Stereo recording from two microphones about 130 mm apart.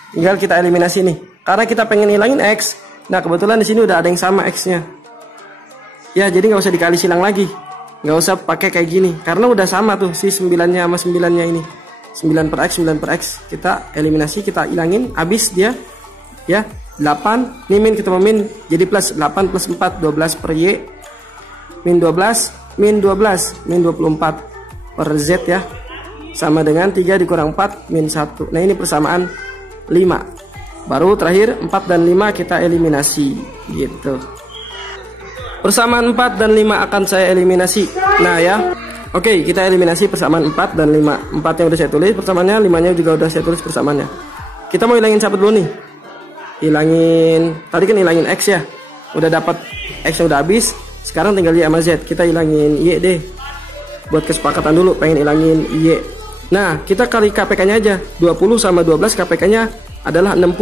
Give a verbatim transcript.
Tinggal kita eliminasi nih. Karena kita pengen hilangin X. Nah, kebetulan di sini udah ada yang sama X-nya. Ya, jadi nggak usah dikali silang lagi. Nggak usah pakai kayak gini. Karena udah sama tuh si sembilannya sama sembilannya ini. sembilan per X, sembilan per X. Kita eliminasi, kita hilangin. Habis dia. Ya, delapan. Ini min, kita mau min. Jadi plus delapan plus empat, dua belas per Y. Min dua belas. Min dua belas. Min dua puluh empat per Z ya. Sama dengan tiga dikurang empat. Min satu. Nah, ini persamaan lima. Baru terakhir empat dan lima kita eliminasi gitu. Persamaan empat dan lima akan saya eliminasi. Nah ya. Oke, kita eliminasi persamaan empat dan lima. empat yang udah saya tulis persamaannya, lima nya juga udah saya tulis persamaannya. Kita mau hilangin siapa dulu nih? Hilangin, tadi kan hilangin X ya. Udah dapat X yang udah habis. Sekarang tinggal Y sama Z. Kita hilangin Y deh. Buat kesepakatan dulu pengen hilangin Y. Nah, kita kali K P K-nya aja. dua puluh sama dua belas K P K-nya adalah enam puluh.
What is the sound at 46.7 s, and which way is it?
Speech, 20° right (ahead or behind).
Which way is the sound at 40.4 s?
15° right (ahead or behind).